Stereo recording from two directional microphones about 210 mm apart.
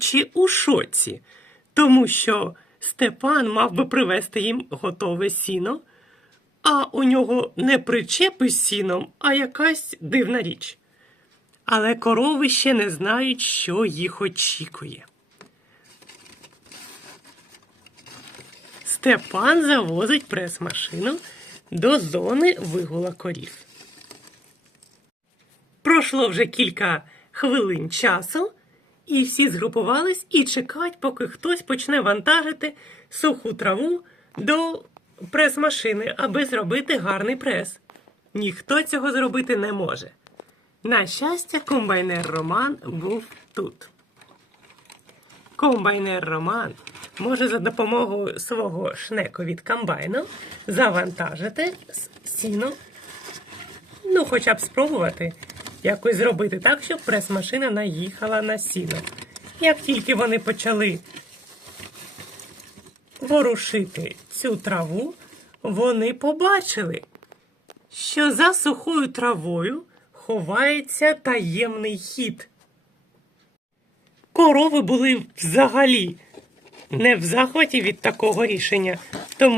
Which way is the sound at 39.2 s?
10° left (ahead or behind).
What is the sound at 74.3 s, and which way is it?
Speech, 10° left (ahead or behind).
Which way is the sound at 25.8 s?
Centre (ahead or behind).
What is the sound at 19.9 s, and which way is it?
Speech, 5° left (ahead or behind).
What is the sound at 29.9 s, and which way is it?
Speech, 20° left (ahead or behind).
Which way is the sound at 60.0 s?
10° right (ahead or behind).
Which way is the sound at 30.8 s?
5° left (ahead or behind).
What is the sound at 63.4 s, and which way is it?
Speech, 15° right (ahead or behind).